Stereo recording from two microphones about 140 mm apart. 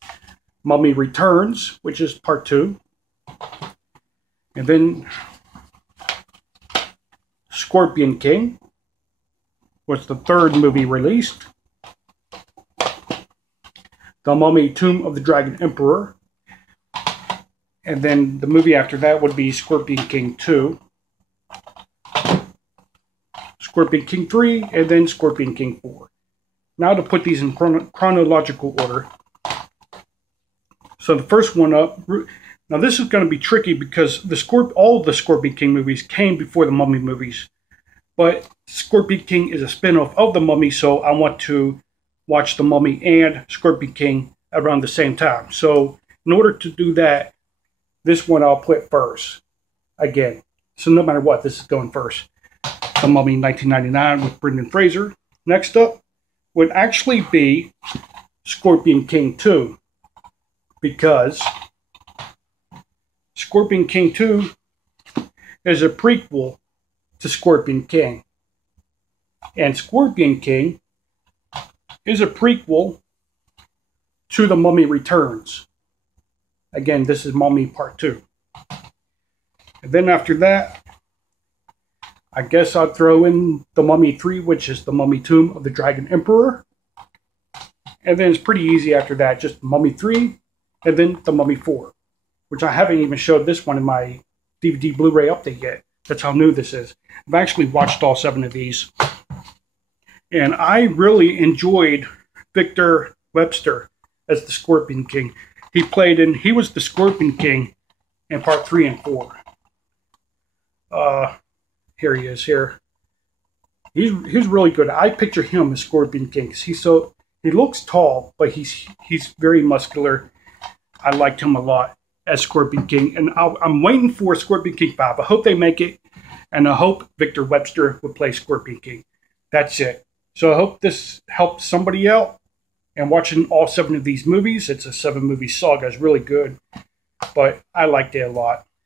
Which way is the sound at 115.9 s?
25° left (ahead or behind).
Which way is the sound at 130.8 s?
20° left (ahead or behind).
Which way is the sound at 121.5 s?
10° right (ahead or behind).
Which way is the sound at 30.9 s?
15° left (ahead or behind).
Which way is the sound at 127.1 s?
5° left (ahead or behind).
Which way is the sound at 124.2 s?
10° left (ahead or behind).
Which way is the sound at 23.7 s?
20° left (ahead or behind).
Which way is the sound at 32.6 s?
10° left (ahead or behind).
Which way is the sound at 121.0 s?
Centre (ahead or behind).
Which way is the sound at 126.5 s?
15° right (ahead or behind).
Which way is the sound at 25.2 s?
10° right (ahead or behind).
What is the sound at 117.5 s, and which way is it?
Speech, 10° left (ahead or behind).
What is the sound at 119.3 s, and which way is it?
Speech, 20° left (ahead or behind).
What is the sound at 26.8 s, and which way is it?
Speech, 20° left (ahead or behind).